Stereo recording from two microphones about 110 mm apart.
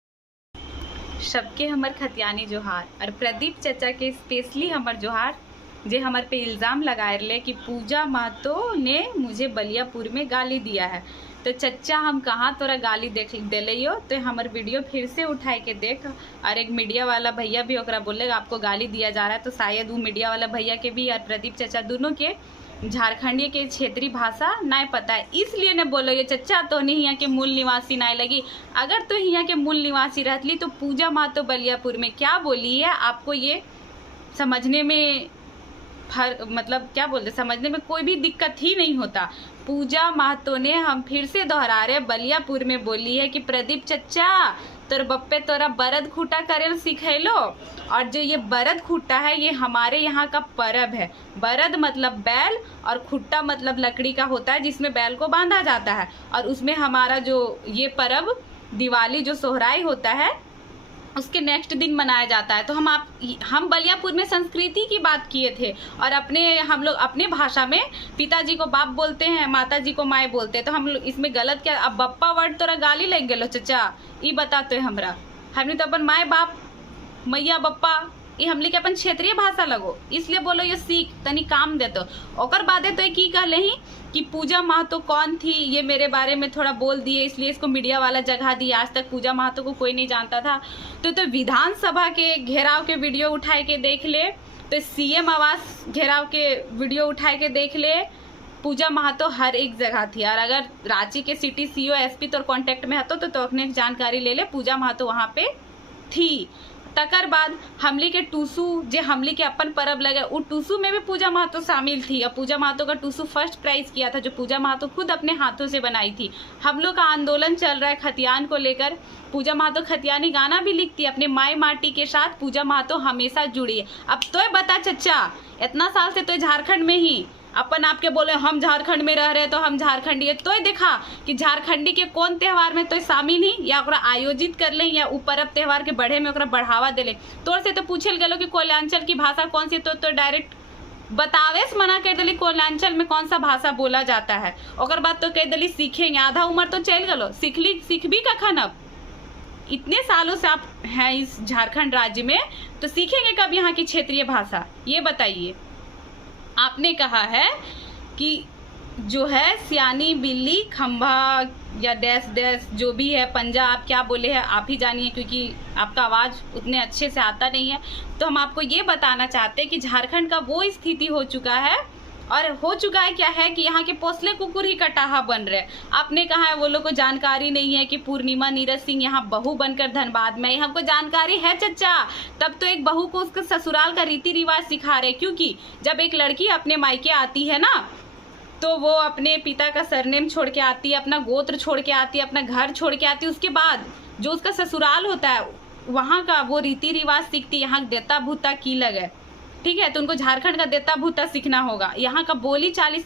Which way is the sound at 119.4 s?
55° left (ahead or behind).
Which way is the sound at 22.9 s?
40° left (ahead or behind).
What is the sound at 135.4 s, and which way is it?
A woman's voice, 45° left (ahead or behind).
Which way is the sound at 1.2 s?
30° left (ahead or behind).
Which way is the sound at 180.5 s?
50° left (ahead or behind).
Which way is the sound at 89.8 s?
55° left (ahead or behind).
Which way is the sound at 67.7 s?
45° left (ahead or behind).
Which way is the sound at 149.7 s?
55° left (ahead or behind).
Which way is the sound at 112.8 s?
45° left (ahead or behind).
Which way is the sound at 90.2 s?
55° left (ahead or behind).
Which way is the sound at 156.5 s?
55° left (ahead or behind).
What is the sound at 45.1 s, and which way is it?
A woman's voice, 40° left (ahead or behind).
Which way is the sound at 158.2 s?
50° left (ahead or behind).